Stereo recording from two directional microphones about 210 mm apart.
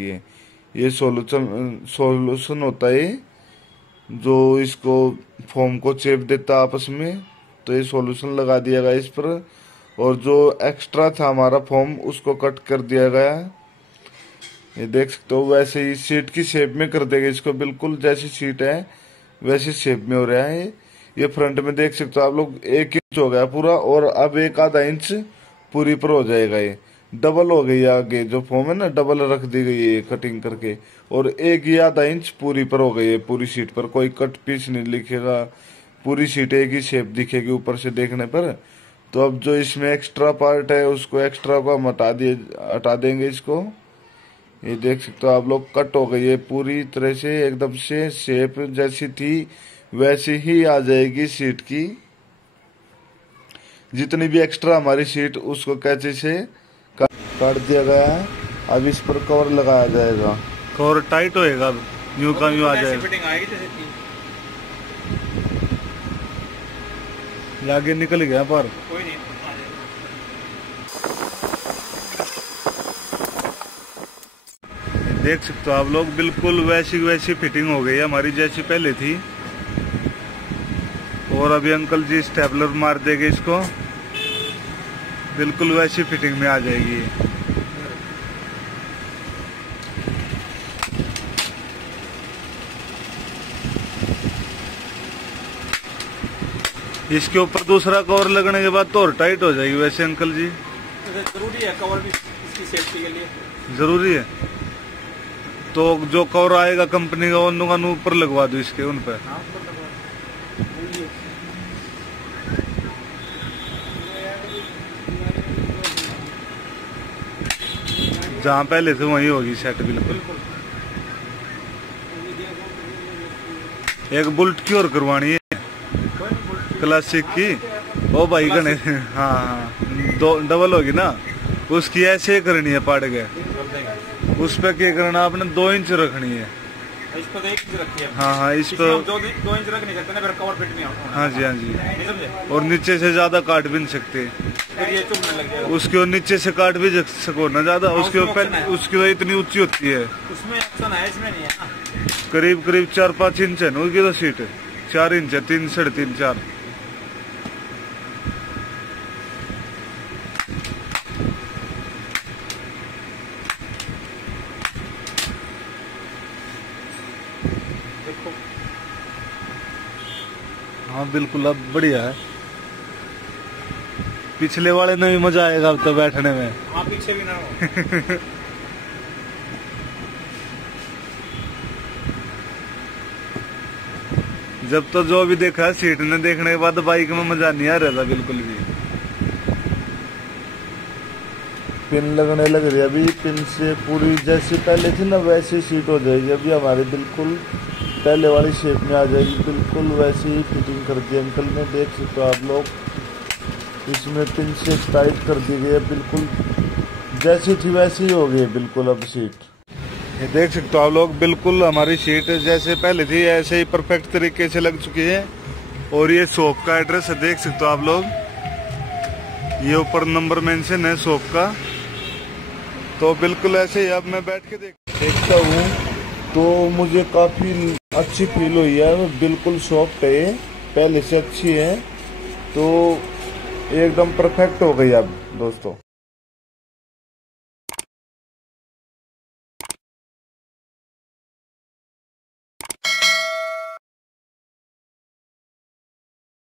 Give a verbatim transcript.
ये solution solution होता है जो इसको फॉर्म को चेप देता आपस में। तो ये सॉल्यूशन लगा दिया गया इस पर, और जो एक्स्ट्रा था हमारा फॉर्म उसको कट कर दिया गया। ये देख सकते हो वैसे ही सीट की शेप में कर देगा इसको, बिल्कुल जैसी सीट है वैसी शेप में हो रहा है। ये फ्रंट में देख सकते हो आप लोग, एक इंच हो गया पूरा, और अब एक आधा इंच पूरी पर हो जाएगा। ये डबल हो गई आगे जो फॉर्म है ना, डबल रख दी गई है कटिंग करके, और एक ही आधा इंच पूरी पर हो गई है। पूरी सीट पर कोई कट पीस नहीं लिखेगा, पूरी सीट एक ही शेप दिखेगी ऊपर से देखने पर। तो अब जो इसमें एक्स्ट्रा पार्ट है उसको एक्स्ट्रा को हम हटा दिए हटा देंगे इसको। ये देख सकते हो आप लोग, कट हो गई है पूरी तरह से, एकदम से शेप जैसी थी वैसी ही आ जाएगी सीट की। जितनी भी एक्स्ट्रा हमारी सीट उसको कैंची से काट दिया गया है। अब इस पर कवर लगाया जाएगा, कवर टाइट होएगा, यूं का यूं आ जाएगा। आगे निकल गया पर कोई नहीं। देख सकते हो आप लोग, बिल्कुल वैसी वैसी फिटिंग हो गई है हमारी जैसी पहले थी। और अभी अंकल जी स्टेपलर मार देंगे इसको, बिल्कुल वैसी फिटिंग में आ जाएगी। इसके ऊपर दूसरा कवर लगने के बाद तो और टाइट हो जाएगी वैसे अंकल जी। जरूरी है कवर भी इसकी सेफ्टी के लिए, जरूरी है। तो जो कवर आएगा कंपनी का उन ऊपर लगवा दो इसके, उन पर। जहाँ पहले से वही होगी सेट बिल्कुल। एक बुलेट की और करवानी है क्लासिक की, ओ भाई गणे। हाँ हाँ दो डबल होगी ना, उसकी ऐसे करनी है पाड़ के। उस पे क्या करना आपने, दो इंच रखनी है इस पर, एक इंच रखी है। हाँ हाँ इस पर दो, दो इंच रख नहीं सकते ना, फिर कवर फिट नहीं होगा। हाँ जी हाँ जी, और नीचे से ज्यादा काट भी नहीं सकते, फिर ये चुभने लग जाएगा। उसके और नीचे से काट भी सको ना ज्यादा, उसके ऊपर उसकी इतनी ऊंची होती है। उसमें ऑप्शन है, इसमें नहीं है। करीब करीब चार पाँच इंच है ना उसकी तो सीट, चार इंच है, तीन साढ़े तीन चार। हाँ बिल्कुल अब बढ़िया है। पिछले वाले में भी मजा आएगा अब तो बैठने में। हाँ पीछे भी ना हो। जब तो जो भी देखा सीट ने देखने के बाद बाइक में मजा नहीं आ रहा था बिल्कुल भी। पिन लगने लग रही है अभी, पिन से पूरी जैसी पहले थी ना वैसी सीट हो जाएगी। अभी हमारे बिल्कुल पहले वाली शेप में आ जाएगी, बिल्कुल वैसी ही फिटिंग कर दी अंकल ने। देख सकते हो आप लोग, इसमें पिन से टाइट कर दी गई है, बिल्कुल जैसी थी वैसी ही हो गई है बिल्कुल अब सीट। ये देख सकते हो आप लोग, बिल्कुल हमारी सीट जैसे पहले थी ऐसे ही परफेक्ट तरीके से लग चुकी है। और ये शॉप का एड्रेस है, देख सकते हो आप लोग, ये ऊपर नंबर मेंशन है शॉप का। तो बिल्कुल ऐसे ही अब मैं बैठ के देख देखता हूँ तो मुझे काफ़ी अच्छी फील हुई है। बिल्कुल सॉफ्ट है, पहले से अच्छी है, तो एकदम परफेक्ट हो गई अब दोस्तों।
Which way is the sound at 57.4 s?
35° left (ahead or behind).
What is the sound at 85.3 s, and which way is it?
Speech, 20° right (ahead or behind).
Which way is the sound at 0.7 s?
15° left (ahead or behind).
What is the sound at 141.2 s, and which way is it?
A man's voice, centre (ahead or behind).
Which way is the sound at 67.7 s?
30° left (ahead or behind).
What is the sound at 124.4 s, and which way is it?
Speech, centre (ahead or behind).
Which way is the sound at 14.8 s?
10° left (ahead or behind).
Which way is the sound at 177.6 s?
10° right (ahead or behind).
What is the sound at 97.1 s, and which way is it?
Speech, 5° right (ahead or behind).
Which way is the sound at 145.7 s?
Centre (ahead or behind).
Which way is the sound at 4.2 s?
15° left (ahead or behind).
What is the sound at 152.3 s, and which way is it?
A man's voice, 5° right (ahead or behind).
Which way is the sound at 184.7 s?
5° right (ahead or behind).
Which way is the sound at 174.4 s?
15° right (ahead or behind).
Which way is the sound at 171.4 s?
20° right (ahead or behind).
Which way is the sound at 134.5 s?
15° right (ahead or behind).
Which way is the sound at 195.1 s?
15° left (ahead or behind).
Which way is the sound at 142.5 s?
Centre (ahead or behind).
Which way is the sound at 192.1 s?
20° left (ahead or behind).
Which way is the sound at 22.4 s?
10° left (ahead or behind).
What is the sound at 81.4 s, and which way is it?
Speech, centre (ahead or behind).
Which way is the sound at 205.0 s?
20° left (ahead or behind).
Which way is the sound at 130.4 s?
Centre (ahead or behind).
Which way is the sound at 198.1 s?
20° left (ahead or behind).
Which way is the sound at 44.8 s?
10° left (ahead or behind).